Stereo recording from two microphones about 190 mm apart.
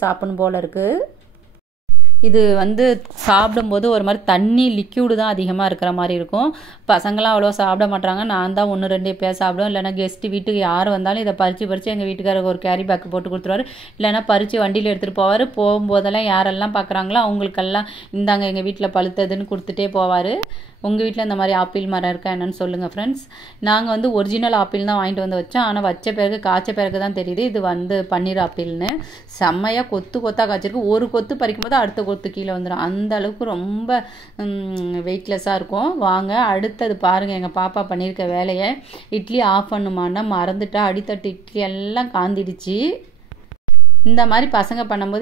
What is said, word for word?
சாப்பிடணும் போல் இருக்குது. இது வந்து சாப்பிடும்போது ஒரு மாதிரி தண்ணி லிக்யூடு தான் அதிகமாக இருக்கிற மாதிரி இருக்கும். பசங்களாம் அவ்வளோ சாப்பிட மாட்டாங்க. நான் தான் ஒன்று ரெண்டு எப்போயா சாப்பிடுவோம். இல்லைனா கெஸ்ட்டு வீட்டுக்கு யார் வந்தாலும் இதை பறித்து பறித்து எங்கள் வீட்டுக்காரருக்கு ஒரு கேரி பேக் போட்டு கொடுத்துருவாரு. இல்லைனா பறித்து வண்டியில் எடுத்துகிட்டு போவார். போகும்போதெல்லாம் யாரெல்லாம் பார்க்குறாங்களோ அவங்களுக்கெல்லாம் இந்தாங்க எங்கள் வீட்டில் பழுத்ததுன்னு கொடுத்துட்டே போவார். உங்கள் வீட்டில் இந்த மாதிரி ஆப்பிள் மரம் இருக்கா என்னன்னு சொல்லுங்கள் ஃப்ரெண்ட்ஸ். நாங்கள் வந்து ஒரிஜினல் ஆப்பிள் தான் வாங்கிட்டு வந்து வச்சோம். ஆனால் வச்ச பிறகு காய்ச்ச பிறகு தான் தெரியுது இது வந்து பன்னீர் ஆப்பிள்னு. செம்மையாக கொத்து கொத்தாக காய்ச்சிருக்கு. ஒரு கொத்து பறிக்கும் போது அடுத்த கொத்து கீழே வந்துடும். அந்த அளவுக்கு ரொம்ப வெயிட்லெஸ்ஸாக இருக்கும். வாங்க அடுத்தது பாருங்கள் எங்கள் பாப்பா பண்ணியிருக்க வேலையை. இட்லி ஆஃப் பண்ணுமான்னா மறந்துட்டா. அடித்தட்டு இட்லி எல்லாம் காந்திடுச்சு. இந்த மாதிரி பசங்க பண்ணும்போது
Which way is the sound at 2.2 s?
5° right (ahead or behind).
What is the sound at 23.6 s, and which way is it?
Speech, 25° left (ahead or behind).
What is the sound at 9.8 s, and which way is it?
Speech, 25° left (ahead or behind).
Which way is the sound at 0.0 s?
10° right (ahead or behind).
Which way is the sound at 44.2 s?
20° left (ahead or behind).